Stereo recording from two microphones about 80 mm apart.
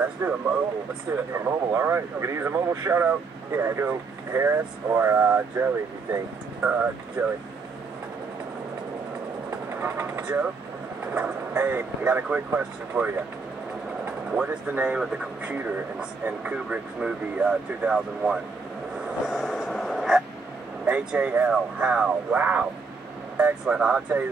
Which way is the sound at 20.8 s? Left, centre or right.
Centre.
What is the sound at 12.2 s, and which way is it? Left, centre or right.
Speech, centre.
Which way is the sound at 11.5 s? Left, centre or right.
Right.